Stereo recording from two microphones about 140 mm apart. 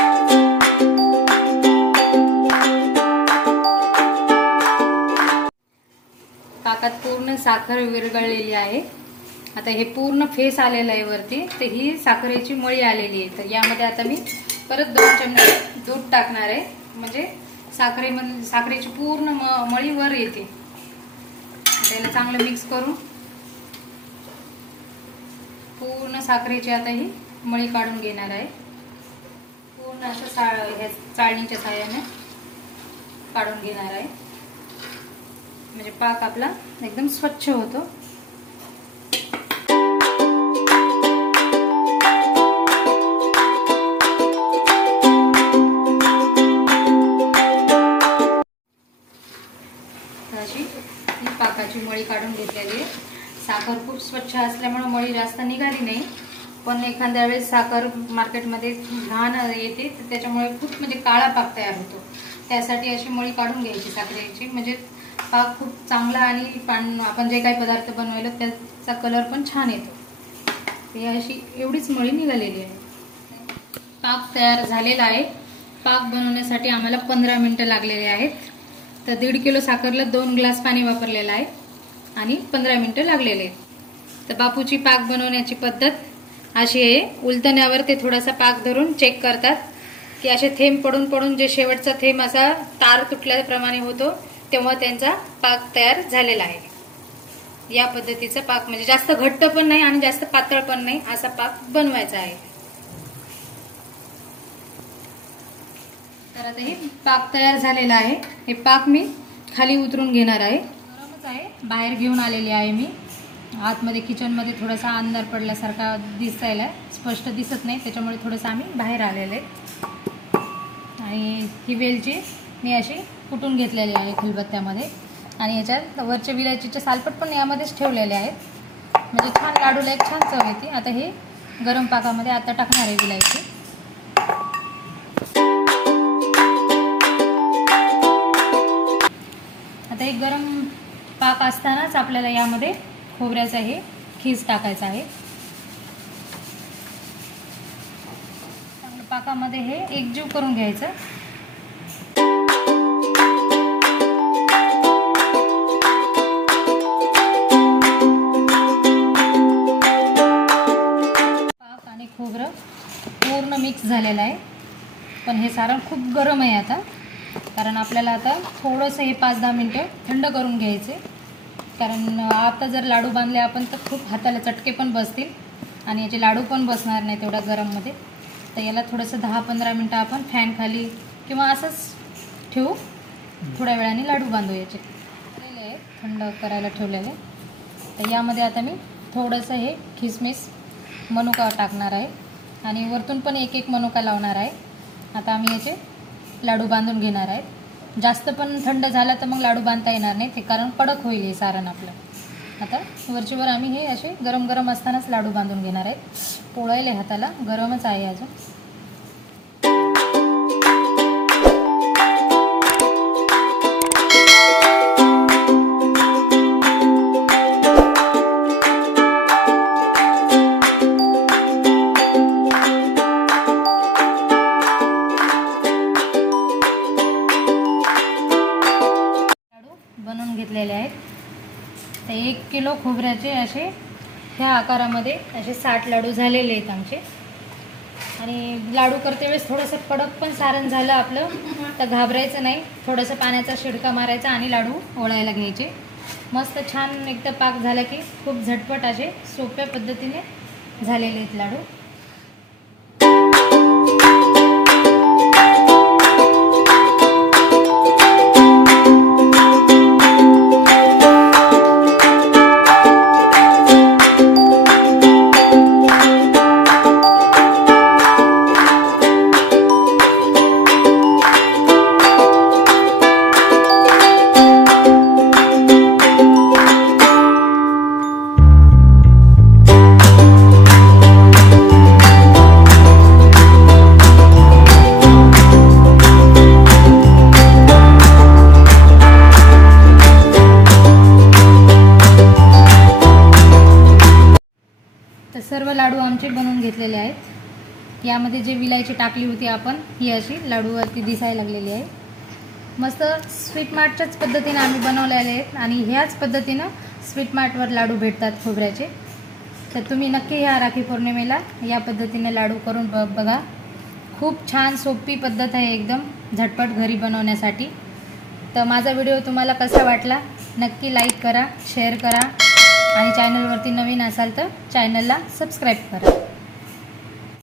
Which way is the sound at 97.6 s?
65° left (ahead or behind).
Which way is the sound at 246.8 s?
50° right (ahead or behind).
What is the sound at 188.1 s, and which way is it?
A woman's voice, 25° right (ahead or behind).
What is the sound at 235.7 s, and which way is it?
A woman's voice, 55° right (ahead or behind).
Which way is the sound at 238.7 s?
55° right (ahead or behind).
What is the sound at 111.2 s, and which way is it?
A woman's voice, 35° right (ahead or behind).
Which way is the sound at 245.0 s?
35° right (ahead or behind).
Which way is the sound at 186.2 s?
30° right (ahead or behind).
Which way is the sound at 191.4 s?
30° right (ahead or behind).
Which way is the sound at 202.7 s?
30° right (ahead or behind).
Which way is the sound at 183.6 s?
35° right (ahead or behind).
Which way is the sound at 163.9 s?
35° right (ahead or behind).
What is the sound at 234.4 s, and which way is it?
A woman's voice, 30° right (ahead or behind).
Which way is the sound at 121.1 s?
50° right (ahead or behind).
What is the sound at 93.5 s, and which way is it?
A woman's voice, 70° left (ahead or behind).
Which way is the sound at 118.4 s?
50° right (ahead or behind).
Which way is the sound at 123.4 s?
40° right (ahead or behind).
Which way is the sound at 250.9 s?
50° right (ahead or behind).